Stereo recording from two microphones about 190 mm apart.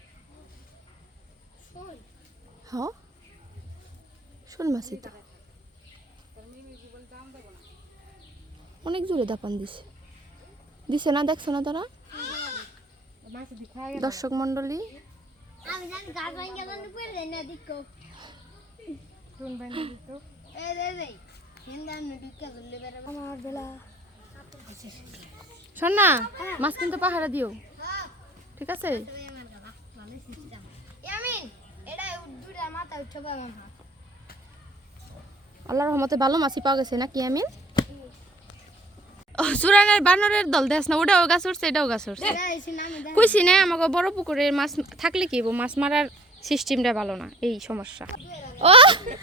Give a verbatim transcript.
হ্যাঁ শোল মাছই তো অনেক জোরে দাপান দিছে দিছে না দেখছো না তারা দর্শক মন্ডলী শোন না মাছ কিন্তু পাহারা দিও ঠিক আছে আল্লাহর রহমতে ভালো মাছই পাওয়া গেছে নাকি আমিন চুরানের বানরের দল দেখ না ওটাও গাছ উঠছে এটাও গাছ উঠছে কইছি না আমাকে বড় পুকুরের মাছ থাকলে কি মাছ মারার সিস্টেমটা ভালো না এই সমস্যা ও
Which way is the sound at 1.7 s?
45° left (ahead or behind).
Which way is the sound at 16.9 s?
55° left (ahead or behind).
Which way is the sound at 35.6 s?
15° right (ahead or behind).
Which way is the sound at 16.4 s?
35° left (ahead or behind).